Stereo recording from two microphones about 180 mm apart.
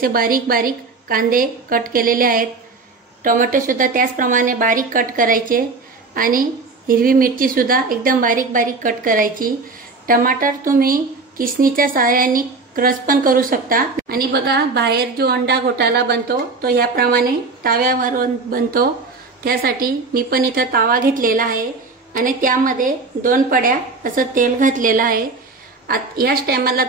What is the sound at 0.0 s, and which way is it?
Speech, 55° right (ahead or behind).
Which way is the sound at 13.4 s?
50° right (ahead or behind).